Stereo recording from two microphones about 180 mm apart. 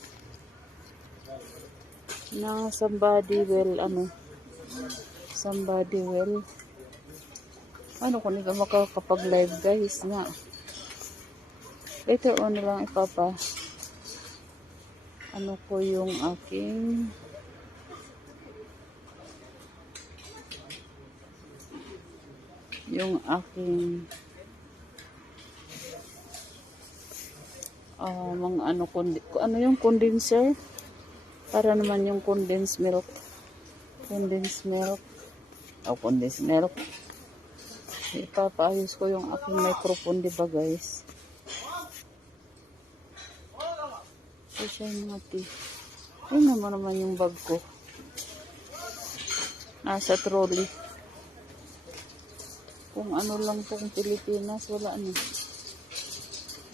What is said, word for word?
Na somebody will ano somebody will ano kung hindi ka makakapag live guys nga later on na lang ipapa ano ko yung aking yung aking uh, mga ano ano yung condenser para naman yung condensed milk condensed milk o oh, condensed milk ipapaayos ko yung aking microphone diba guys so siya natin yun naman naman yung bag ko nasa trolley kung ano lang pong Pilipinas wala na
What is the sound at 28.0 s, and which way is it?
A man's voice, centre (ahead or behind).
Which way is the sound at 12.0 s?
15° right (ahead or behind).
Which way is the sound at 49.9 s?
5° right (ahead or behind).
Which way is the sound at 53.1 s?
25° right (ahead or behind).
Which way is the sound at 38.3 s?
15° right (ahead or behind).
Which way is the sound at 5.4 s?
25° right (ahead or behind).